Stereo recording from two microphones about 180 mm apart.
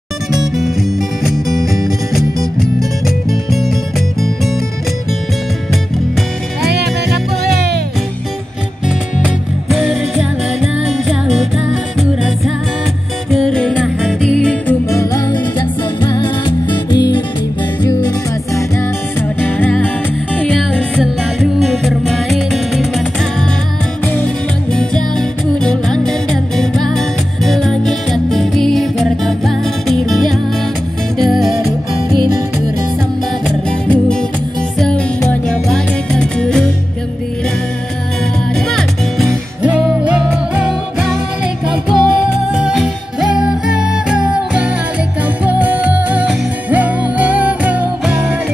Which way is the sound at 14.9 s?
20° left (ahead or behind).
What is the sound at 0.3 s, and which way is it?
Music, centre (ahead or behind).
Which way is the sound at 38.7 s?
Centre (ahead or behind).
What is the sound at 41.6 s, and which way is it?
Music, centre (ahead or behind).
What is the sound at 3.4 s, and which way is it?
Music, centre (ahead or behind).